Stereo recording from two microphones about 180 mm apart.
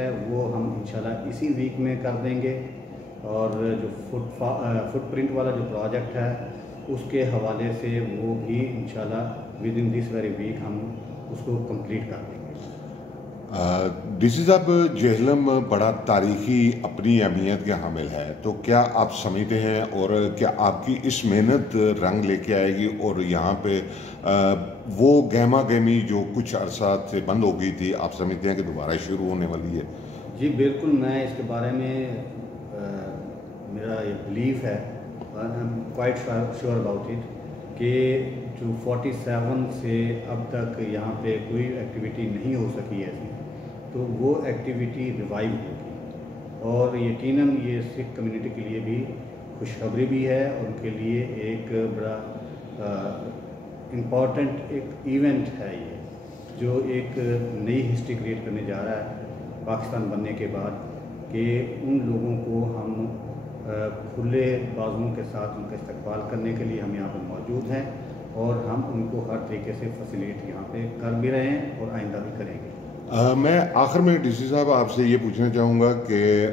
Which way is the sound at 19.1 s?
35° left (ahead or behind).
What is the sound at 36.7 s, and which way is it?
A man's voice, 5° right (ahead or behind).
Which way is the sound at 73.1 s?
40° left (ahead or behind).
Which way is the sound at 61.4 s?
5° right (ahead or behind).